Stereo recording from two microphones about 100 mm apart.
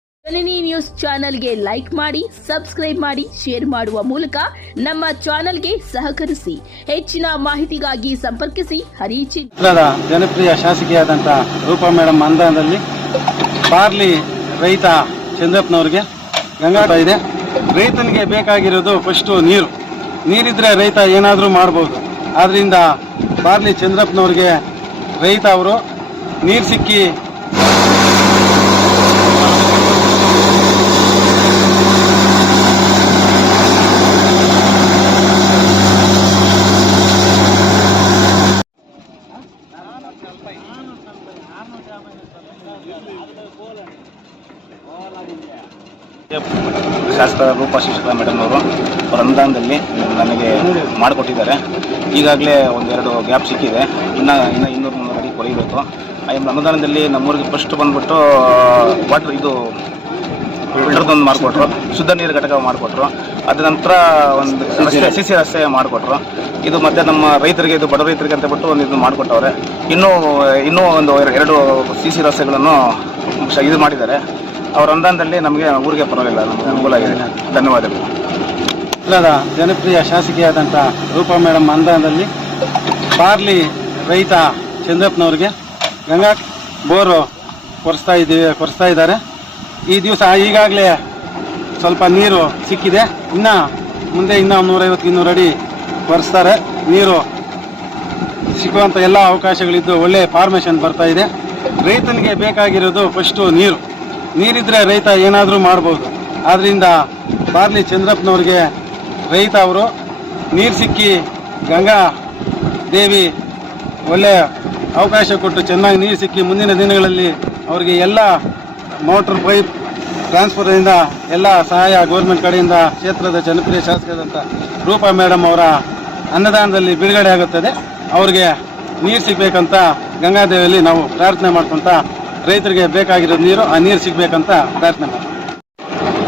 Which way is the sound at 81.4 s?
10° right (ahead or behind).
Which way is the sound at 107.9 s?
45° left (ahead or behind).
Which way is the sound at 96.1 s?
20° right (ahead or behind).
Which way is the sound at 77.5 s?
20° right (ahead or behind).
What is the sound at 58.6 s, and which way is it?
A man's voice, 15° right (ahead or behind).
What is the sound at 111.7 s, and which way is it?
Speech, 10° right (ahead or behind).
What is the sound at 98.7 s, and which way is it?
A man's voice, 5° right (ahead or behind).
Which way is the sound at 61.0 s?
10° right (ahead or behind).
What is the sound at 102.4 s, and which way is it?
Speech, 15° right (ahead or behind).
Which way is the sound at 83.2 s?
10° right (ahead or behind).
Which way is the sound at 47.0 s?
15° right (ahead or behind).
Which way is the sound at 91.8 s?
15° right (ahead or behind).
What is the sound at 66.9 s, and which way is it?
A man's voice, 15° right (ahead or behind).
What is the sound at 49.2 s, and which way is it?
A man's voice, 10° right (ahead or behind).